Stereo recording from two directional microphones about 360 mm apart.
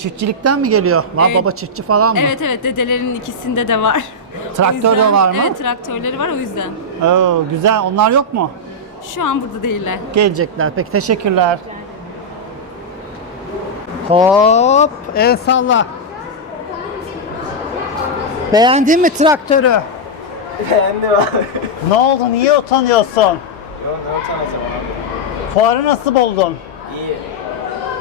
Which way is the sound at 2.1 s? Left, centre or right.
Left.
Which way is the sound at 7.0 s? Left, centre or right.
Right.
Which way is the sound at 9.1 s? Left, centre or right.
Left.